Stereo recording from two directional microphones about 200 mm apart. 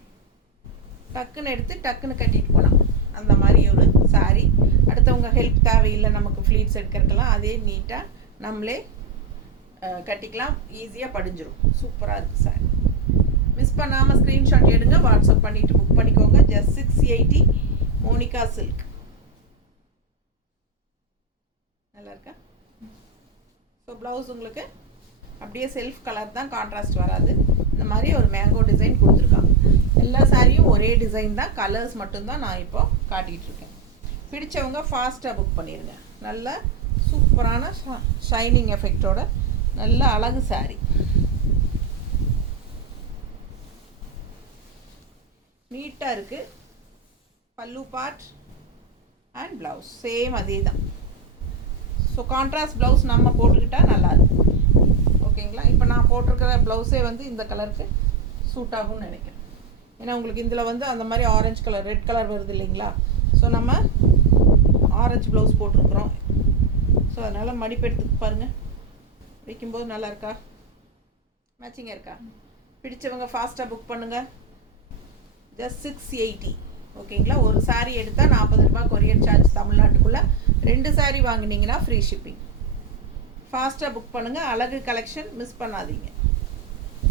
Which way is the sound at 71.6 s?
15° right (ahead or behind).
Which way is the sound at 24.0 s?
15° right (ahead or behind).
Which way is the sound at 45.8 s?
10° right (ahead or behind).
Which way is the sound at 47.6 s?
15° right (ahead or behind).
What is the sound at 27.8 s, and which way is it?
A woman's voice, 15° right (ahead or behind).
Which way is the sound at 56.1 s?
10° right (ahead or behind).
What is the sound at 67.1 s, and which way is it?
A woman's voice, 10° right (ahead or behind).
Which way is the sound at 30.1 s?
20° right (ahead or behind).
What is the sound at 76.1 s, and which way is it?
A woman's voice, 15° right (ahead or behind).